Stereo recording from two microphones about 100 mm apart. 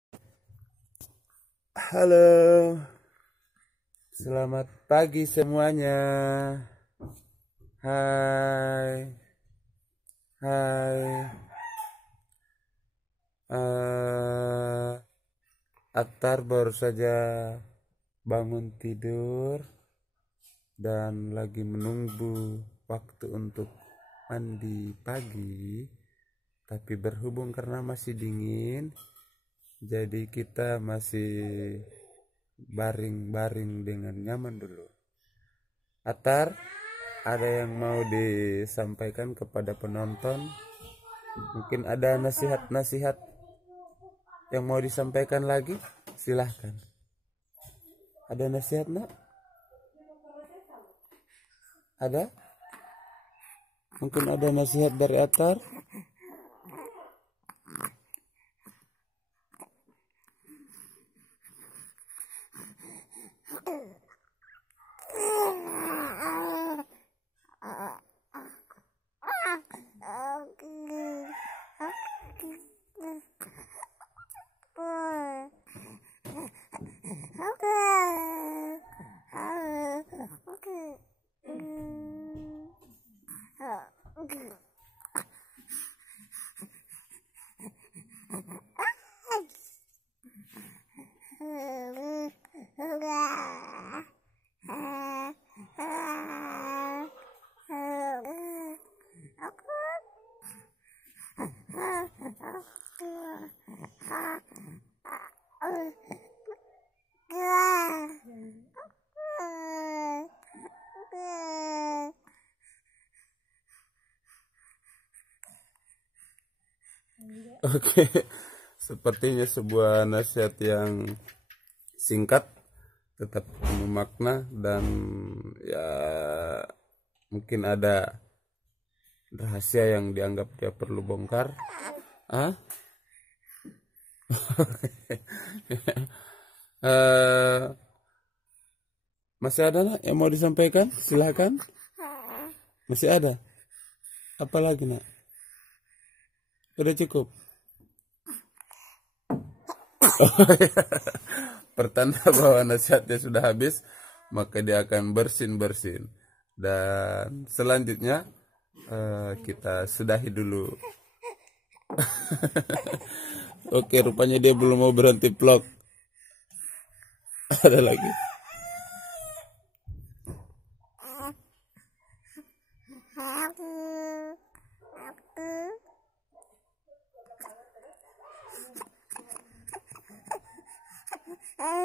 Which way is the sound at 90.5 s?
30° left (ahead or behind).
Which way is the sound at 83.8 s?
20° left (ahead or behind).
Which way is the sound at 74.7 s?
20° left (ahead or behind).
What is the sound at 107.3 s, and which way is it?
Baby cry, 30° left (ahead or behind).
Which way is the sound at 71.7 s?
25° left (ahead or behind).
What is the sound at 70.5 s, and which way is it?
Child singing, 25° left (ahead or behind).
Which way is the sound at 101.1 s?
30° left (ahead or behind).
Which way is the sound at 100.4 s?
30° left (ahead or behind).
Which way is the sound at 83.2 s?
30° left (ahead or behind).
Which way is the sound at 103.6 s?
25° left (ahead or behind).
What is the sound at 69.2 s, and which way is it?
Dog, 30° left (ahead or behind).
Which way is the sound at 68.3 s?
35° left (ahead or behind).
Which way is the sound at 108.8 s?
20° left (ahead or behind).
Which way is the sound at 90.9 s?
30° left (ahead or behind).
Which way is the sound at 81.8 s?
15° left (ahead or behind).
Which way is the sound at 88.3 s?
30° left (ahead or behind).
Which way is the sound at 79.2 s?
30° left (ahead or behind).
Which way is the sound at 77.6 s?
25° left (ahead or behind).